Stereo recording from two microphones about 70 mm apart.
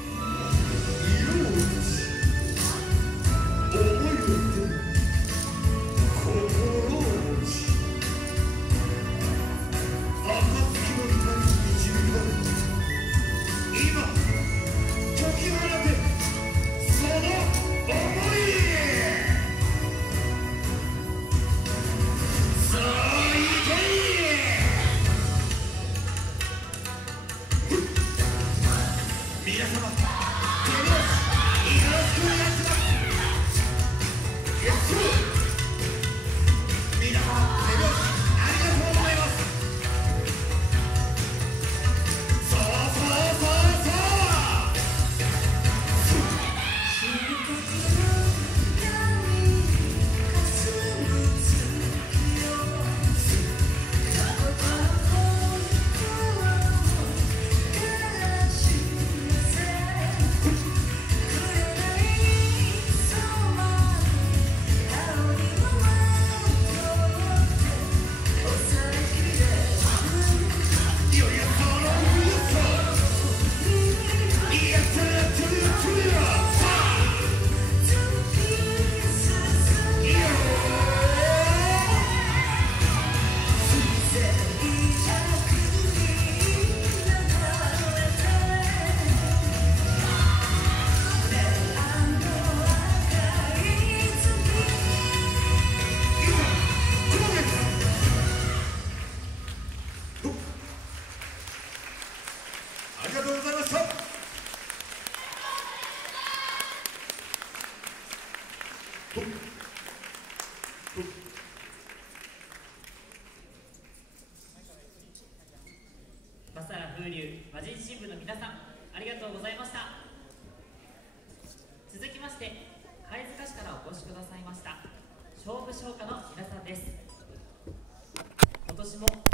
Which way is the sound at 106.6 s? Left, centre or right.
Right.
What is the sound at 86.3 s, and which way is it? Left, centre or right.
Music, centre.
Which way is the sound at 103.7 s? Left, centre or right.
Centre.